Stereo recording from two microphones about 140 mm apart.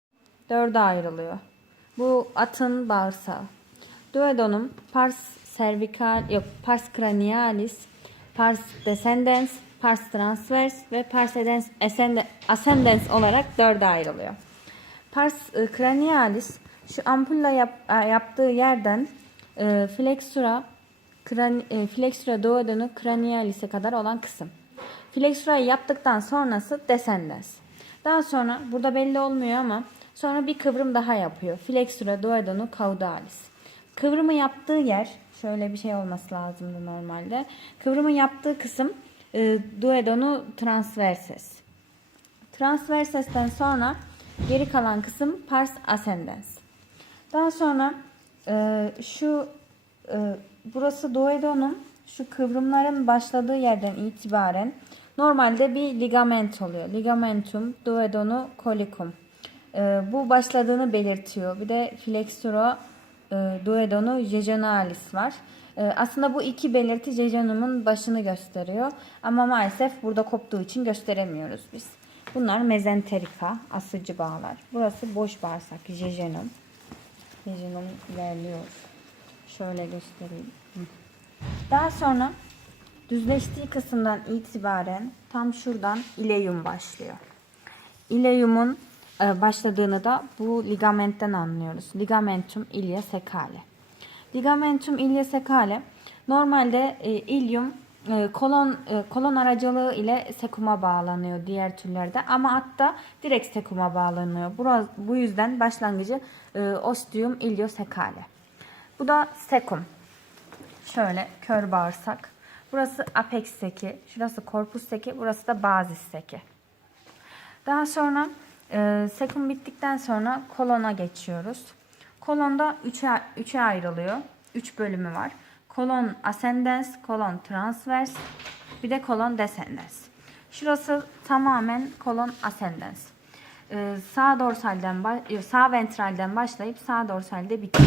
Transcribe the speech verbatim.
dörde ayrılıyor. Bu atın bağırsağı. Duodenum, pars cervical, yok pars cranialis, pars descendens, pars transvers ve pars ascendens olarak dörde ayrılıyor. Pars cranialis şu ampulla yap, yaptığı yerden e, flexura Kran, e, flexura duodenu cranialis'e kadar olan kısım. Flexura'yı yaptıktan sonrası descendens. Daha sonra burada belli olmuyor ama sonra bir kıvrım daha yapıyor. Flexura duodenu caudalis. Kıvrımı yaptığı yer, şöyle bir şey olması lazımdı normalde. Kıvrımı yaptığı kısım e, duodenu transverses. Transverses'ten sonra geri kalan kısım pars ascendens. Daha sonra e, şu e, burası duodenum, şu kıvrımların başladığı yerden itibaren normalde bir ligament oluyor. Ligamentum duodenu colicum. E, bu başladığını belirtiyor. Bir de flexura e, duodenu jejunalis var. E, aslında bu iki belirti jejunumun başını gösteriyor. Ama maalesef burada koptuğu için gösteremiyoruz biz. Bunlar mezenterika, asıcı bağlar. Burası boş bağırsak, jejunum. Jejunum ilerliyor. Şöyle göstereyim. Daha sonra düzleştiği kısımdan itibaren tam şuradan ileum başlıyor. Ileumun başladığını da bu ligamentten anlıyoruz. Ligamentum iliacecale. Ligamentum iliacecale normalde e, ilium e, kolon e, kolon aracılığı ile sekuma bağlanıyor diğer türlerde ama atta direkt sekuma bağlanıyor. Burası, bu yüzden başlangıcı e, ostium iliacecale. Bu da sekum. Şöyle kör bağırsak. Burası apex seki, şurası corpus seki, burası da bazis seki. Daha sonra e, sekum bittikten sonra kolona geçiyoruz. Kolonda üçe, üçe ayrılıyor. üç bölümü var. Kolon ascendens, kolon transvers, bir de kolon descendens. Şurası tamamen kolon ascendens. Ee, sağ dorsalden sağ ventralden başlayıp sağ dorsalde bitiyor.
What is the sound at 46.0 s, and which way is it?
A woman's voice, 40° left (ahead or behind).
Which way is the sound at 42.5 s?
35° left (ahead or behind).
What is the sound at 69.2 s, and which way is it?
A woman's voice, 30° left (ahead or behind).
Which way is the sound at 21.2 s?
25° left (ahead or behind).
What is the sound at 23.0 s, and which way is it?
A woman's voice, 35° left (ahead or behind).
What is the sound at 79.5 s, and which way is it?
Speech, 35° left (ahead or behind).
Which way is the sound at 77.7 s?
45° left (ahead or behind).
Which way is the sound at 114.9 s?
15° right (ahead or behind).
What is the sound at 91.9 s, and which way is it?
A woman's voice, 35° left (ahead or behind).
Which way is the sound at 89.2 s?
35° left (ahead or behind).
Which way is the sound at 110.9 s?
20° right (ahead or behind).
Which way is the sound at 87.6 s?
20° left (ahead or behind).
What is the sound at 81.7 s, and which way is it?
A woman's voice, 30° left (ahead or behind).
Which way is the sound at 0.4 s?
35° left (ahead or behind).